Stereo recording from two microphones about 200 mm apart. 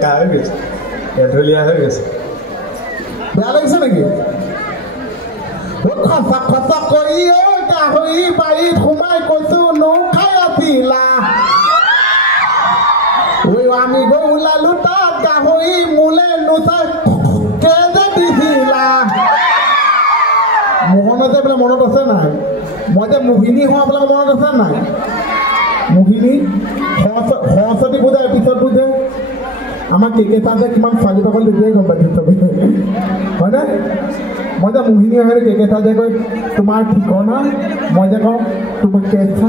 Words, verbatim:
হৈ গৈছে এঢলীয়া হৈ গৈছে বেয়া লাগিছে নেকি খচা খচা কৰি গাহৰি বাৰীত সোমাই কৈছো নো খাই আছিলা আমি গৈ ওলালো তাত গাহৰি মোলে নোচাই কে যে দিছিলা মোহনে যে বোলে মনত আছে নাই মই যে মোহিনী হোৱা বোলে মনত আছে নাই মোহিনী সৰস্বতী পূজাৰ এপিছডটো যে আমাৰ কেকেচা যে কিমান ছোৱালী পাগল তেতিয়াই গম পাইছো চবেই হয়নে মই যে মোহিনী হয় কেকেচা যে কয় তোমাৰ ঠিকনা মই যে কওঁ তোমাৰ কেঁচা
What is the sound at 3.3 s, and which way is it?
A man's voice, 50° left (ahead or behind).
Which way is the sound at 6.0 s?
50° left (ahead or behind).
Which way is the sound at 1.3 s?
50° left (ahead or behind).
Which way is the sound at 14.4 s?
50° left (ahead or behind).